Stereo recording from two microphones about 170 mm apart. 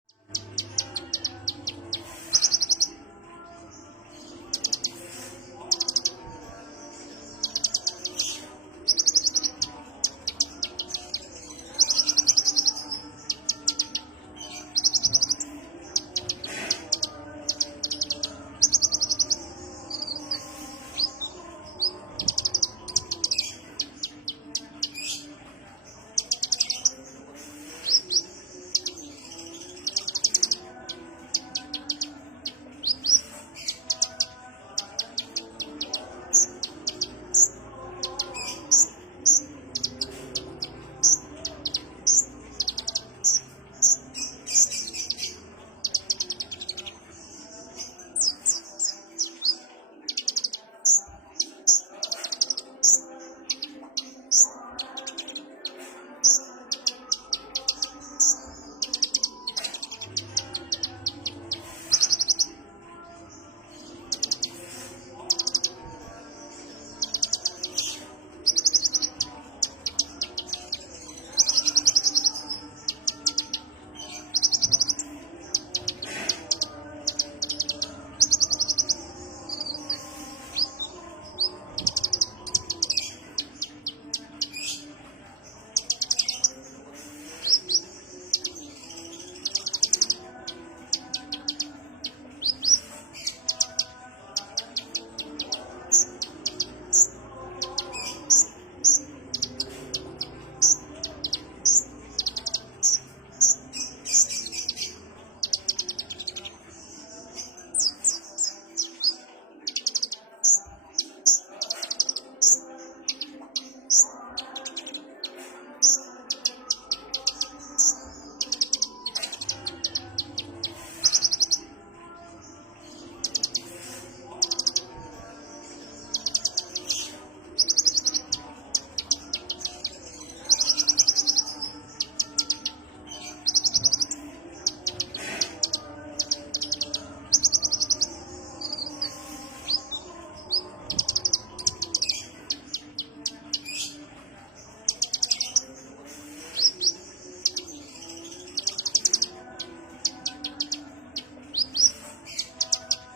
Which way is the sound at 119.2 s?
20° left (ahead or behind).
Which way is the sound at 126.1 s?
20° left (ahead or behind).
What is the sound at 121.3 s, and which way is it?
Chirp, 20° left (ahead or behind).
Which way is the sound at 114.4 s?
20° left (ahead or behind).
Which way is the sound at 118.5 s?
20° left (ahead or behind).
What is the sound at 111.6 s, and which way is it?
Bird, 20° left (ahead or behind).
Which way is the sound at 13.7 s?
20° left (ahead or behind).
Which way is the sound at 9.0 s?
20° left (ahead or behind).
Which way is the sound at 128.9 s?
20° left (ahead or behind).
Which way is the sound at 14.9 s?
20° left (ahead or behind).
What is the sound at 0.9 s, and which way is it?
Chirp, 20° left (ahead or behind).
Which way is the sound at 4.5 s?
20° left (ahead or behind).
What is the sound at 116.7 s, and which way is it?
Chirp, 20° left (ahead or behind).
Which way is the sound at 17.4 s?
20° left (ahead or behind).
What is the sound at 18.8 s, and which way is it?
Chirp, 20° left (ahead or behind).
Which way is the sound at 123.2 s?
20° left (ahead or behind).